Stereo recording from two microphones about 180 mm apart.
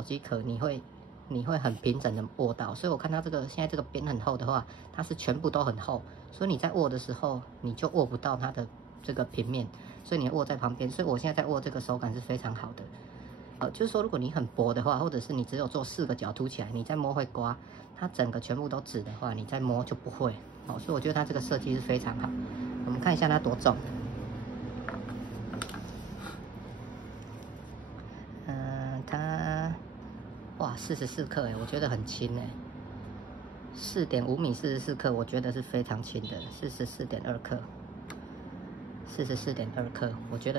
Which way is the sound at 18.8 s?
5° left (ahead or behind).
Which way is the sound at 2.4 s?
5° left (ahead or behind).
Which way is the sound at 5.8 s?
5° left (ahead or behind).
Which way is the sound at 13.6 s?
5° left (ahead or behind).